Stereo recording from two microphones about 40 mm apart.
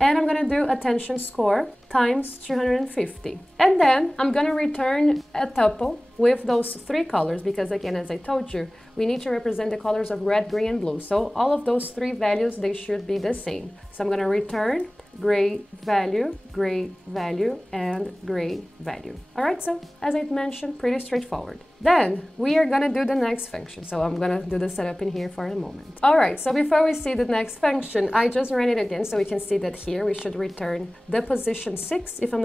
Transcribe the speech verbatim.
and I'm gonna do attention score times two hundred fifty. And then I'm gonna return a tuple with those three colors, because again, as I told you, we need to represent the colors of red, green, and blue. So all of those three values, they should be the same. So I'm gonna return gray value, gray value, and gray value. All right, so as I mentioned, pretty straightforward. Then we are gonna do the next function. So I'm gonna do the setup in here for a moment. All right, so before we see the next function, I just ran it again so we can see that here we should return the position six, if I'm not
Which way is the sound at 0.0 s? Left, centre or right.
Centre.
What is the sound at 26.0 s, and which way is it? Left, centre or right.
A woman's voice, left.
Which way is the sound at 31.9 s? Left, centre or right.
Centre.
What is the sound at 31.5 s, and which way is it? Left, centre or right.
A woman's voice, left.